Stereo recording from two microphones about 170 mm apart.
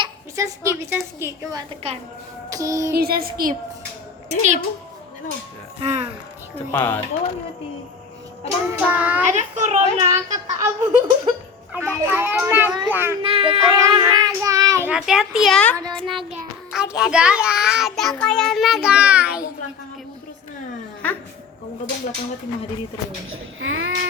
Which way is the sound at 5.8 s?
40° right (ahead or behind).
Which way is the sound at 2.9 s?
65° right (ahead or behind).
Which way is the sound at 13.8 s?
20° right (ahead or behind).